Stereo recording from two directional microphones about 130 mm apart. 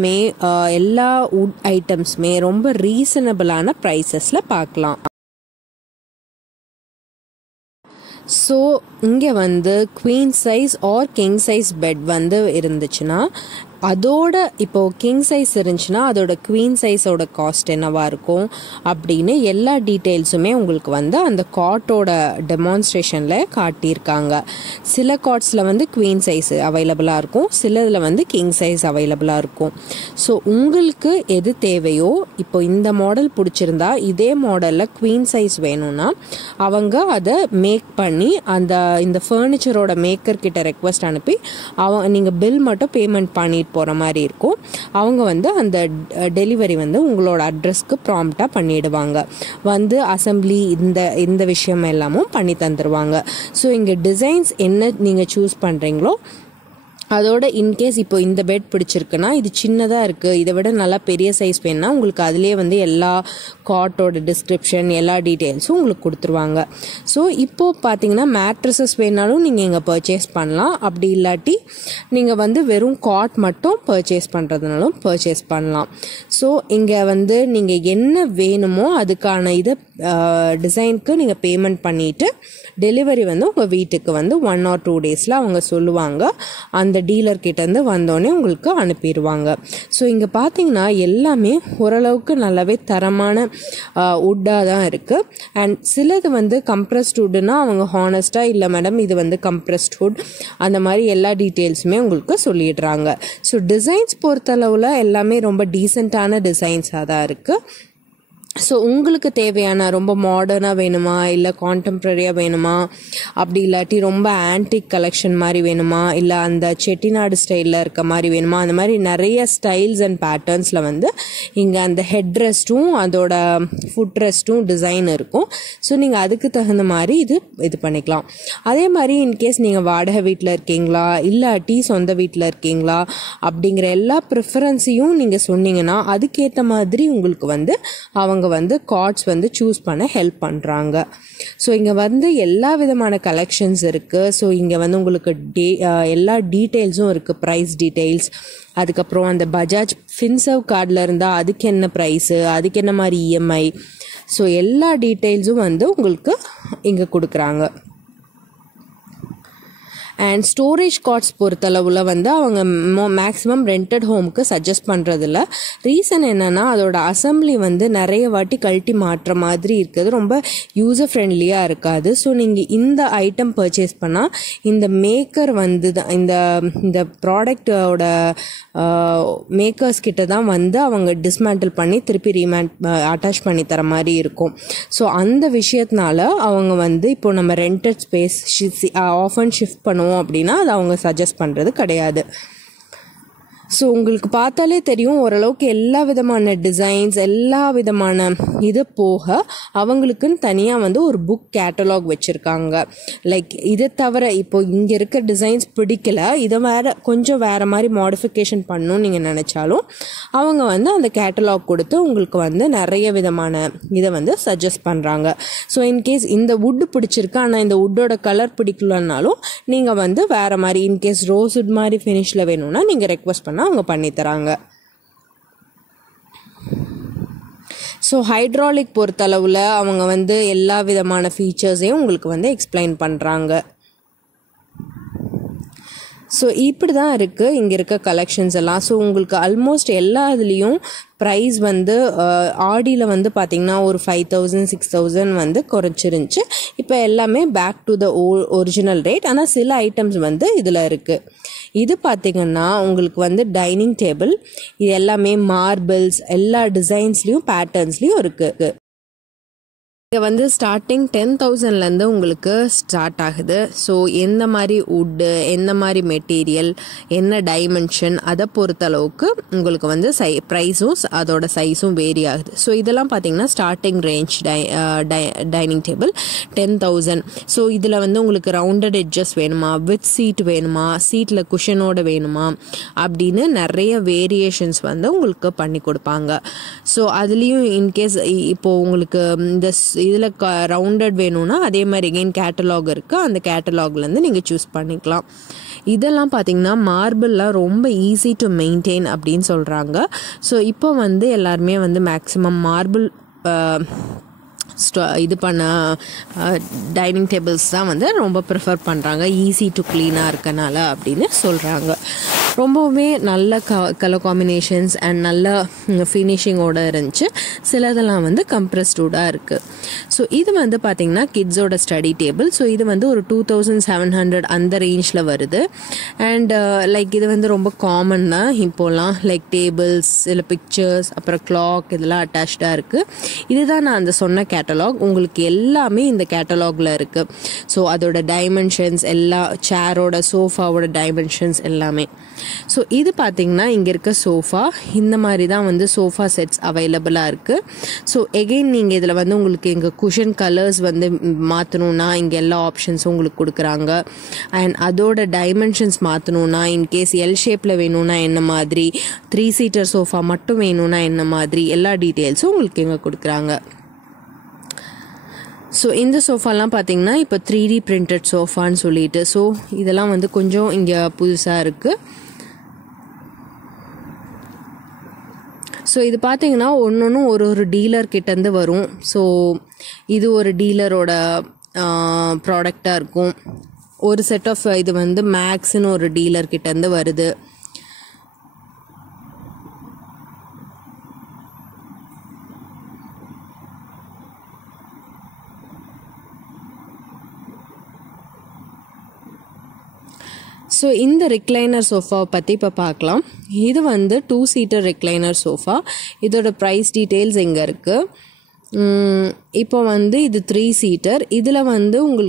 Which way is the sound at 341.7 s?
60° right (ahead or behind).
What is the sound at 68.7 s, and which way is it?
Speech, 30° right (ahead or behind).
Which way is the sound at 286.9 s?
50° right (ahead or behind).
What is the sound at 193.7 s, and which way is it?
Speech, 30° right (ahead or behind).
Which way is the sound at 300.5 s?
45° right (ahead or behind).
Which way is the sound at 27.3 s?
25° right (ahead or behind).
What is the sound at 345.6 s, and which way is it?
Speech, 35° right (ahead or behind).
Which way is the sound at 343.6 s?
50° right (ahead or behind).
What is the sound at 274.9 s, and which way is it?
A woman's voice, 55° right (ahead or behind).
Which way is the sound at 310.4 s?
55° right (ahead or behind).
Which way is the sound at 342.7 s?
45° right (ahead or behind).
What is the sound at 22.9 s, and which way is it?
A woman's voice, 40° right (ahead or behind).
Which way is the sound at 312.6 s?
35° right (ahead or behind).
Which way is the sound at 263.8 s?
50° right (ahead or behind).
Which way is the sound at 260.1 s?
45° right (ahead or behind).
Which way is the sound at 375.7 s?
45° right (ahead or behind).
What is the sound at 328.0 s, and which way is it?
Speech, 25° right (ahead or behind).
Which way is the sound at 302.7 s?
55° right (ahead or behind).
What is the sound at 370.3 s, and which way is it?
Speech, 50° right (ahead or behind).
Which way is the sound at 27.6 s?
40° right (ahead or behind).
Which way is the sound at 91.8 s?
30° right (ahead or behind).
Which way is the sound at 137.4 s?
30° right (ahead or behind).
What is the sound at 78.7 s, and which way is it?
Speech, 20° right (ahead or behind).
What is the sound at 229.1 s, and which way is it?
A woman's voice, 35° right (ahead or behind).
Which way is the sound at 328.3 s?
45° right (ahead or behind).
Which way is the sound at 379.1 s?
35° right (ahead or behind).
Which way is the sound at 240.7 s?
20° right (ahead or behind).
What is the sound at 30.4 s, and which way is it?
Speech, 25° right (ahead or behind).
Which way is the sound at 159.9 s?
40° right (ahead or behind).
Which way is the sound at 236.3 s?
30° right (ahead or behind).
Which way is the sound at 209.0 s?
40° right (ahead or behind).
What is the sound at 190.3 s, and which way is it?
Speech, 35° right (ahead or behind).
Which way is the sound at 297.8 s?
50° right (ahead or behind).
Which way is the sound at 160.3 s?
30° right (ahead or behind).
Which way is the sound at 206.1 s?
35° right (ahead or behind).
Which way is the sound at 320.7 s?
50° right (ahead or behind).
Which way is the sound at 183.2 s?
30° right (ahead or behind).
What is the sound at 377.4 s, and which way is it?
Speech, 40° right (ahead or behind).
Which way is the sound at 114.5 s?
35° right (ahead or behind).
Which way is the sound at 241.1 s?
35° right (ahead or behind).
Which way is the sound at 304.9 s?
55° right (ahead or behind).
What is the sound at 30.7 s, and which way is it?
A woman's voice, 40° right (ahead or behind).